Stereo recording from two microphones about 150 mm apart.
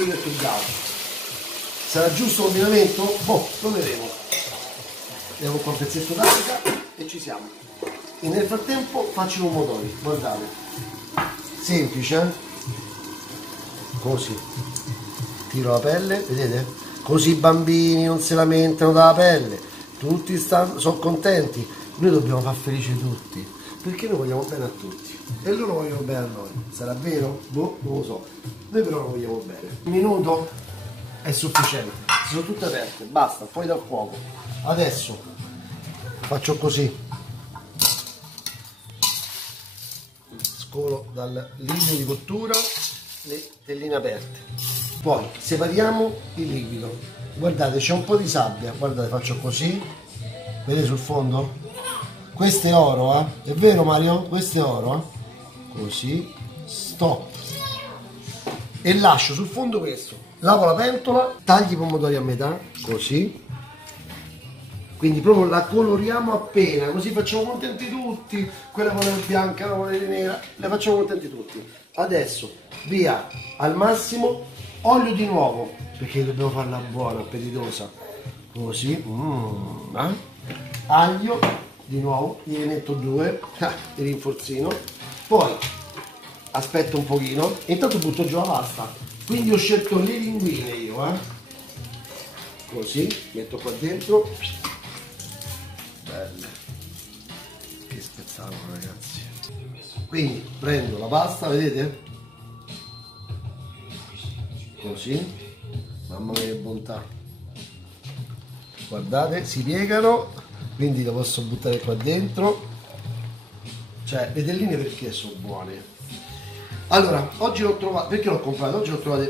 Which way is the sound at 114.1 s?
Centre (ahead or behind).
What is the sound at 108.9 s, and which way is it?
Speech, 10° right (ahead or behind).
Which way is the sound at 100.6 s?
10° right (ahead or behind).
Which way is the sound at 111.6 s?
35° right (ahead or behind).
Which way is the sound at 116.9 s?
10° right (ahead or behind).